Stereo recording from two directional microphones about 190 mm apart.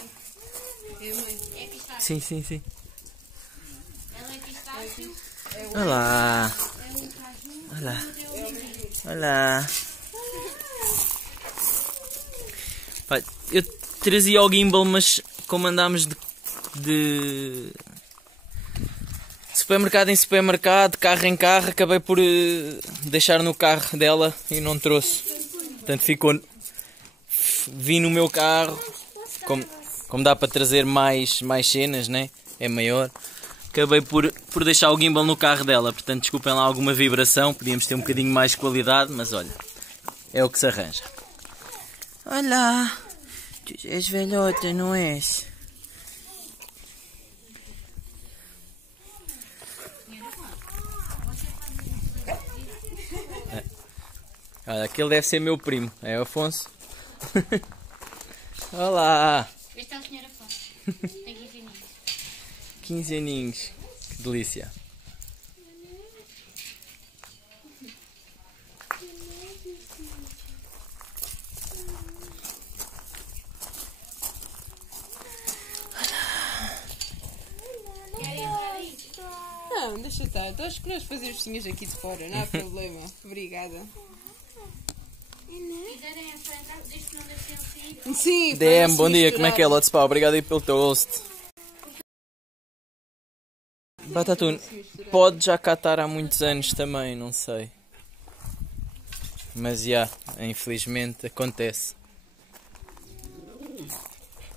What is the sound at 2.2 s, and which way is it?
Speech, 5° right (ahead or behind).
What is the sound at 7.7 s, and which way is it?
Pigeon, 10° left (ahead or behind).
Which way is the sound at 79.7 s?
30° left (ahead or behind).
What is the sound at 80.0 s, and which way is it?
Speech, 35° left (ahead or behind).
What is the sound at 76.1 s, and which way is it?
Gasp, 15° right (ahead or behind).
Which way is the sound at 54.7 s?
Centre (ahead or behind).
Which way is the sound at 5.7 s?
15° left (ahead or behind).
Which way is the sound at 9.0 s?
10° left (ahead or behind).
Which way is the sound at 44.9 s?
15° left (ahead or behind).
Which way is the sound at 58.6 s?
10° left (ahead or behind).